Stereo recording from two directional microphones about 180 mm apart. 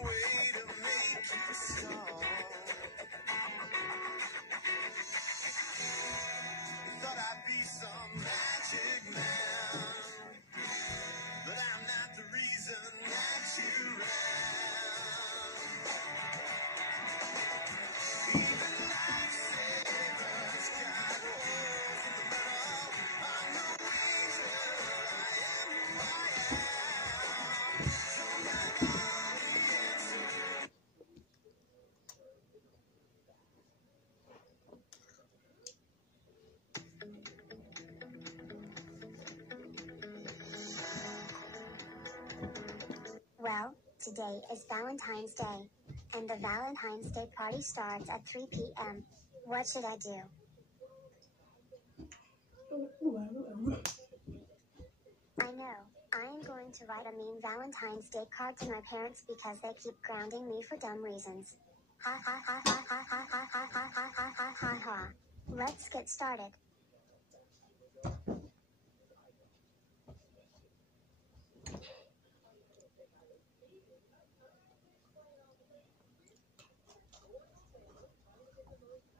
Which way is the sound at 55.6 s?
15° left (ahead or behind).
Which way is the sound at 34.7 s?
40° left (ahead or behind).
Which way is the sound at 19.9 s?
20° left (ahead or behind).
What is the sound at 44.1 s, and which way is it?
A woman's voice, 15° left (ahead or behind).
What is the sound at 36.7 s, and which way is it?
Music, 15° left (ahead or behind).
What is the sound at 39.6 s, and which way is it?
Music, 15° left (ahead or behind).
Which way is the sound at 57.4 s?
15° left (ahead or behind).